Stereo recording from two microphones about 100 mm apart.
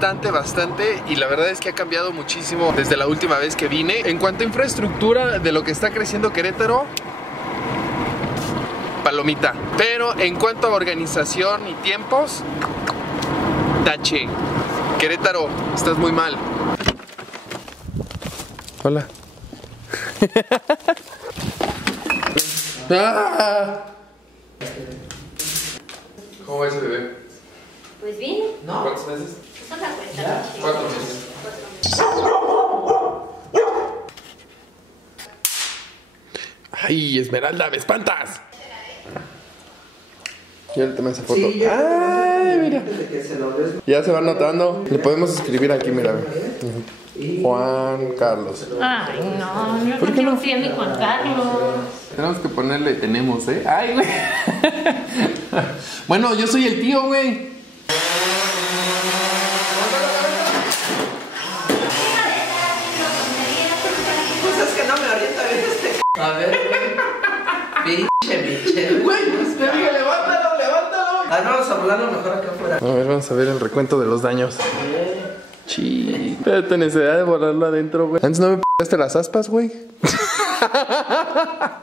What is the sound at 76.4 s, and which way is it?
A man's voice, centre (ahead or behind).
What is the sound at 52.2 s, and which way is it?
Speech, 20° right (ahead or behind).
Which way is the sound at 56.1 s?
Centre (ahead or behind).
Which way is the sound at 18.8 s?
15° left (ahead or behind).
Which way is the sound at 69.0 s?
15° left (ahead or behind).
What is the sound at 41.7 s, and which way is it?
Speech, 5° right (ahead or behind).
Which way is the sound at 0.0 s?
5° left (ahead or behind).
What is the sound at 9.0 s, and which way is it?
Speech, centre (ahead or behind).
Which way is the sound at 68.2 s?
Centre (ahead or behind).